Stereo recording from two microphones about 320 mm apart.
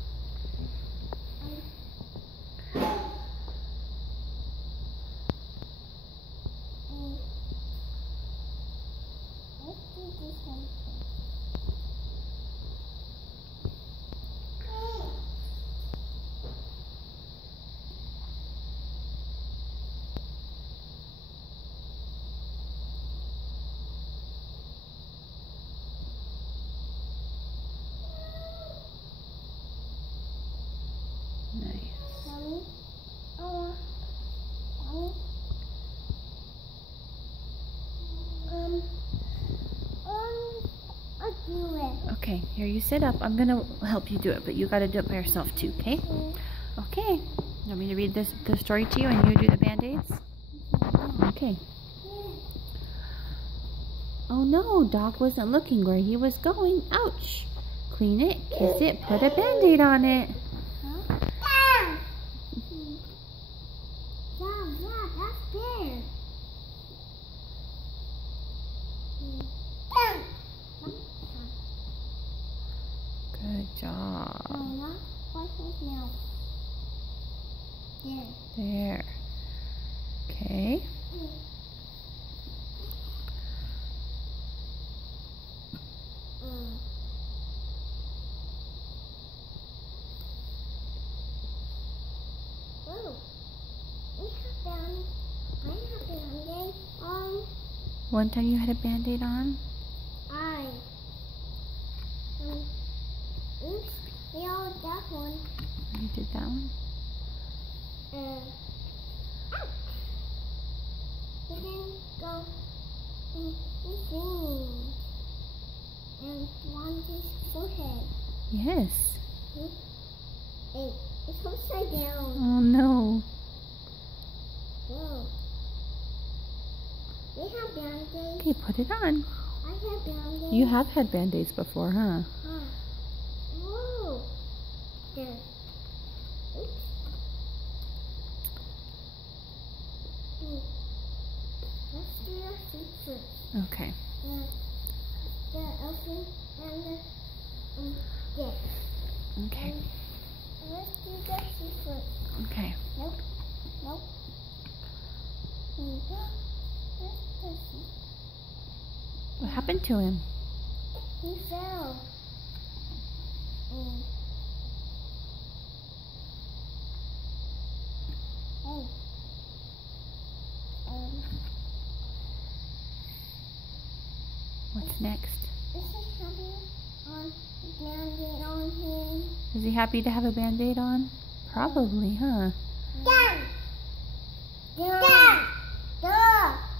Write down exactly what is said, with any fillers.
Okay, here you sit up. I'm gonna help you do it, but you gotta do it by yourself too, okay? Okay. You want me to read this the story to you and you do the band-aids? Okay. Oh no, Dog wasn't looking where he was going. Ouch! Clean it, kiss it, put a band-aid on it. Good job. There. Okay. One time you had a band-aid on? I. Um, oops. Yeah, that one. You did that one? Uh. We can go and sing. And one is forehead. Yes. Hmm? Hey, it's upside down. Oh no. Whoa. We have band-aids. Okay, put it on. I have band-aids. You have had band-aids before, huh? Huh. Whoa. There. Oops. Mm. Let's do your feet first. Okay. Uh, the elephant and the um, yeah. Okay. Um, let's do the feet first. Okay. Nope. Nope. Mm-hmm. What happened to him? He fell. Mm. Oh. Um. What's next? Is he happy on band-aid on him? Is he happy to have a band-aid on? Probably, huh? Dad! Dad! Dad!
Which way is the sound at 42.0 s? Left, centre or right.
Centre.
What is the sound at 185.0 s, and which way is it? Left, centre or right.
Babbling, centre.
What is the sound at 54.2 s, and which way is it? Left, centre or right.
Speech, centre.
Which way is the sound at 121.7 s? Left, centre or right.
Centre.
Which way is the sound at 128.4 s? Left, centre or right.
Centre.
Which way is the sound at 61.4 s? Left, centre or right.
Centre.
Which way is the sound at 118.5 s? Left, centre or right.
Centre.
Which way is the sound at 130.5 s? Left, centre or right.
Centre.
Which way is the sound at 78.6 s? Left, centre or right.
Centre.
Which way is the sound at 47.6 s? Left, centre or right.
Centre.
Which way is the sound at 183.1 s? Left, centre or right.
Centre.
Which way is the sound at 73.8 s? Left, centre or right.
Centre.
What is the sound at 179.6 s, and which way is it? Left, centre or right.
A woman's voice, centre.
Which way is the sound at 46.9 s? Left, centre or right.
Centre.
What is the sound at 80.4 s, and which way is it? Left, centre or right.
Speech, centre.